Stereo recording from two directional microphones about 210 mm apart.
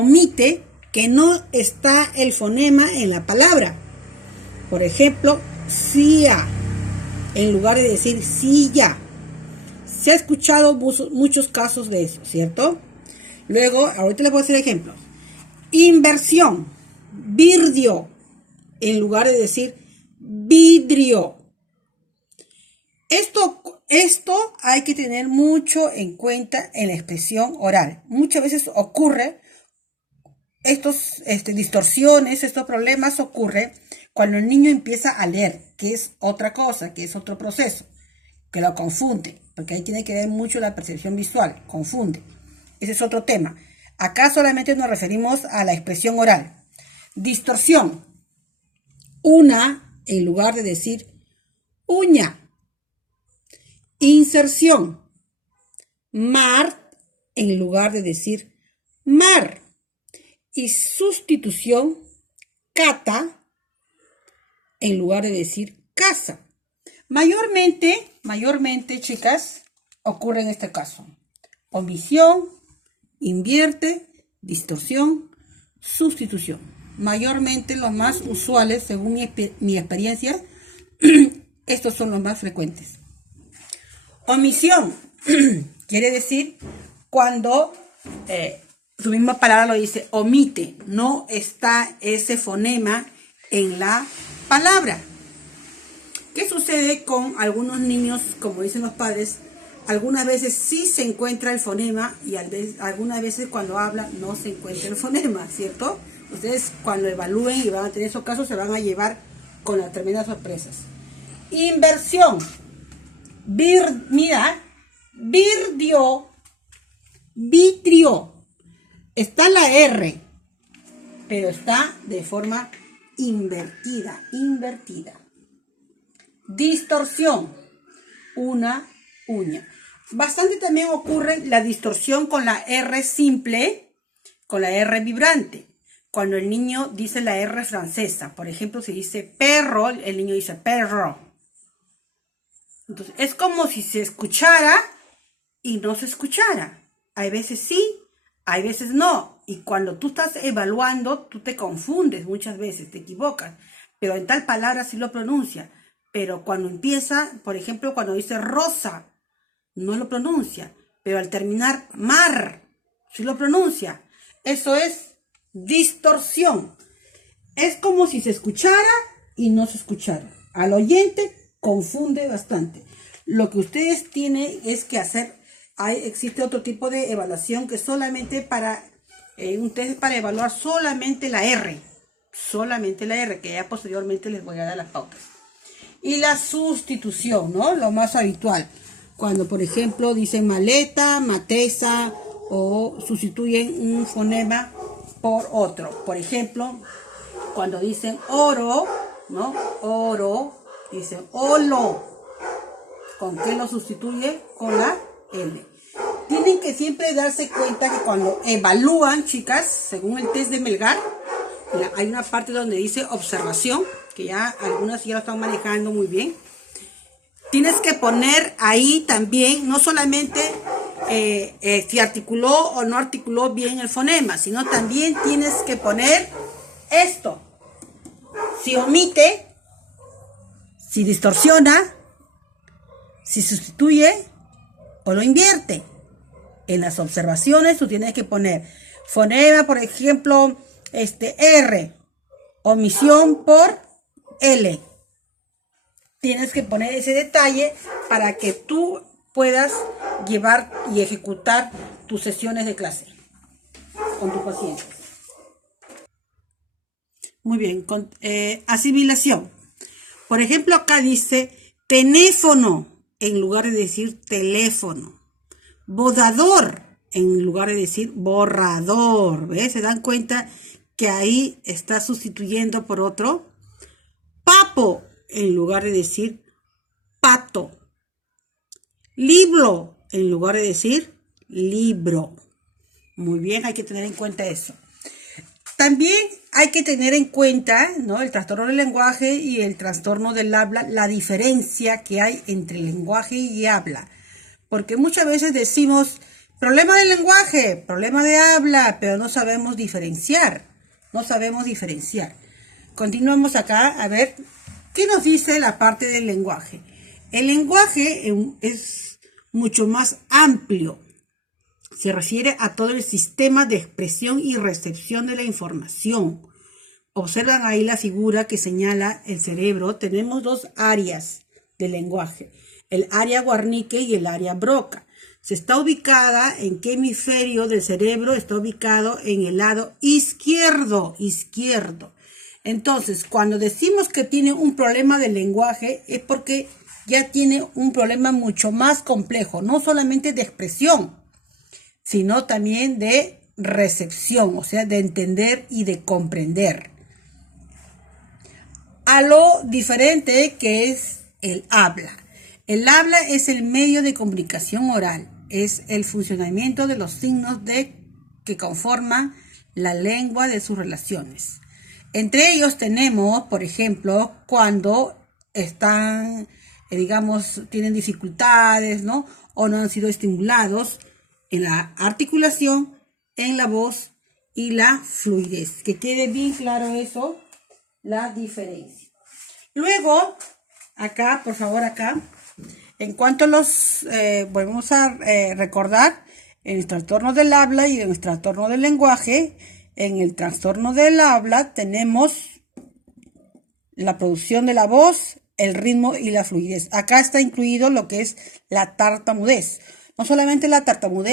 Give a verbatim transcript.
omite que no está el fonema en la palabra. Por ejemplo, cia, en lugar de decir silla. Se ha escuchado muchos casos de eso, ¿cierto? Luego, ahorita les voy a decir ejemplos. Inversión, virdio, en lugar de decir vidrio. Esto, esto hay que tener mucho en cuenta en la expresión oral. Muchas veces ocurre, estos este, distorsiones, estos problemas ocurren cuando el niño empieza a leer, que es otra cosa, que es otro proceso, que lo confunde, porque ahí tiene que ver mucho la percepción visual, confunde. Ese es otro tema. Acá solamente nos referimos a la expresión oral. Distorsión. Una, en lugar de decir uña. Inserción. Mar, en lugar de decir mar. Y sustitución, cata, en lugar de decir casa. Mayormente, mayormente, chicas, ocurre en este caso. Omisión, invierte, distorsión, sustitución. Mayormente los más usuales, según mi, mi experiencia, estos son los más frecuentes. Omisión quiere decir cuando eh, su misma palabra lo dice, omite, no está ese fonema en la palabra. ¿Qué sucede con algunos niños, como dicen los padres? Algunas veces sí se encuentra el fonema y algunas veces cuando habla no se encuentra el fonema, ¿cierto? Ustedes cuando evalúen y van a tener esos casos se van a llevar con las tremendas sorpresas. Inversión. Bir, mira, virdio, vitrio. Está la R, pero está de forma invertida, invertida. Distorsión. Una uña. Bastante también ocurre la distorsión con la R simple, con la R vibrante. Cuando el niño dice la R francesa, por ejemplo, si dice perro, el niño dice perro. Entonces, es como si se escuchara y no se escuchara. Hay veces sí, hay veces no. Y cuando tú estás evaluando, tú te confundes muchas veces, te equivocas. Pero en tal palabra sí lo pronuncia. Pero cuando empieza, por ejemplo, cuando dice rosa, no lo pronuncia. Pero al terminar mar, sí lo pronuncia. Eso es distorsión. Es como si se escuchara y no se escuchara. Al oyente confunde bastante. Lo que ustedes tienen es que hacer, hay, existe otro tipo de evaluación que solamente para, eh, un test para evaluar solamente la R. Solamente la R, que ya posteriormente les voy a dar las pautas. Y la sustitución, ¿no? Lo más habitual. Cuando, por ejemplo, dicen maleta, matesa, o sustituyen un fonema por otro. Por ejemplo, cuando dicen oro, ¿no? Oro, dicen olo. ¿Con qué lo sustituye? Con la L. Tienen que siempre darse cuenta que cuando evalúan, chicas, según el test de Melgar, hay una parte donde dice observación, que ya algunas ya lo están manejando muy bien. tienes que poner ahí también, no solamente eh, eh, si articuló o no articuló bien el fonema, sino también tienes que poner esto. Si omite, si distorsiona, si sustituye o lo invierte. En las observaciones tú tienes que poner fonema, por ejemplo, este R, omisión por L. Tienes que poner ese detalle para que tú puedas llevar y ejecutar tus sesiones de clase con tus pacientes. Muy bien, con, eh, asimilación. Por ejemplo, acá dice teléfono en lugar de decir teléfono. Bodador en lugar de decir borrador. ¿Ves? Se dan cuenta que ahí está sustituyendo por otro. Papo en lugar de decir pato. Libro en lugar de decir libro. Muy bien, hay que tener en cuenta eso. También hay que tener en cuenta, ¿no?, el trastorno del lenguaje y el trastorno del habla, la diferencia que hay entre lenguaje y habla. Porque muchas veces decimos problema del lenguaje, problema de habla, pero no sabemos diferenciar. No sabemos diferenciar. Continuamos acá a ver qué nos dice la parte del lenguaje. El lenguaje es mucho más amplio. Se refiere a todo el sistema de expresión y recepción de la información. Observan ahí la figura que señala el cerebro. Tenemos dos áreas del lenguaje. El área Wernicke y el área Broca. Se está ubicada en qué hemisferio del cerebro está ubicado en el lado izquierdo. Izquierdo. Entonces, cuando decimos que tiene un problema del lenguaje, es porque ya tiene un problema mucho más complejo. No solamente de expresión, sino también de recepción, o sea, de entender y de comprender. A lo diferente que es el habla. El habla es el medio de comunicación oral, es el funcionamiento de los signos de, que conforman la lengua de sus relaciones. Entre ellos tenemos, por ejemplo, cuando están, eh, digamos, tienen dificultades, ¿no?, o no han sido estimulados en la articulación, en la voz y la fluidez. Que quede bien claro eso, la diferencia. Luego, acá, por favor, acá, en cuanto a los, eh, volvemos a eh, recordar, en el trastorno del habla y en el trastorno del lenguaje. En el trastorno del habla tenemos la producción de la voz, el ritmo y la fluidez. Acá está incluido lo que es la tartamudez. No solamente la tartamudez,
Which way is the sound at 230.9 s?
50° right (ahead or behind).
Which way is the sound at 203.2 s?
15° left (ahead or behind).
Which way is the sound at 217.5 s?
5° left (ahead or behind).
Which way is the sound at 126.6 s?
15° left (ahead or behind).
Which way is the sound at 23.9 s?
35° right (ahead or behind).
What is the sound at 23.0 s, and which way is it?
Speech, 30° right (ahead or behind).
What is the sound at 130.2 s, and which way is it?
Speech, 25° left (ahead or behind).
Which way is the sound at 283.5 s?
35° right (ahead or behind).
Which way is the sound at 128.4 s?
15° left (ahead or behind).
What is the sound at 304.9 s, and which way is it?
Speech, 50° right (ahead or behind).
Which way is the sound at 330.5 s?
35° right (ahead or behind).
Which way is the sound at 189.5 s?
40° left (ahead or behind).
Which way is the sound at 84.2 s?
55° right (ahead or behind).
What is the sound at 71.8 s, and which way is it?
A woman's voice, 55° right (ahead or behind).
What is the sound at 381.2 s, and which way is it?
Speech, 50° right (ahead or behind).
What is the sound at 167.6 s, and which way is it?
Speech, 40° left (ahead or behind).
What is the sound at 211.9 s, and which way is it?
A woman's voice, 15° left (ahead or behind).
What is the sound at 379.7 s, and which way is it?
Speech, 35° right (ahead or behind).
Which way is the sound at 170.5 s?
35° left (ahead or behind).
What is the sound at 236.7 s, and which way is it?
Speech, 55° right (ahead or behind).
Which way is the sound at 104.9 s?
15° left (ahead or behind).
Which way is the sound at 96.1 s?
10° left (ahead or behind).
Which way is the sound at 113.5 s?
35° left (ahead or behind).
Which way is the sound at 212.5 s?
10° left (ahead or behind).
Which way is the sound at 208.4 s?
25° left (ahead or behind).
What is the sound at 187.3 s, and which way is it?
Speech, 30° left (ahead or behind).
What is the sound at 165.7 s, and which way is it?
Speech, 40° left (ahead or behind).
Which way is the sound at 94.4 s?
5° left (ahead or behind).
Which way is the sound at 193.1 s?
40° left (ahead or behind).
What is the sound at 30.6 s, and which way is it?
A woman's voice, 50° right (ahead or behind).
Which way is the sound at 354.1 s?
45° right (ahead or behind).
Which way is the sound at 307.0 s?
40° right (ahead or behind).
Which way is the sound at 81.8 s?
55° right (ahead or behind).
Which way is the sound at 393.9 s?
45° right (ahead or behind).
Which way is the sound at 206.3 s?
15° left (ahead or behind).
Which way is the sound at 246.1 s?
55° right (ahead or behind).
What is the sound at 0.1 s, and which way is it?
Speech, 40° right (ahead or behind).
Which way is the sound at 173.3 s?
35° left (ahead or behind).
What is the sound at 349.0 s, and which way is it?
Speech, 40° right (ahead or behind).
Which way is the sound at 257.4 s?
35° right (ahead or behind).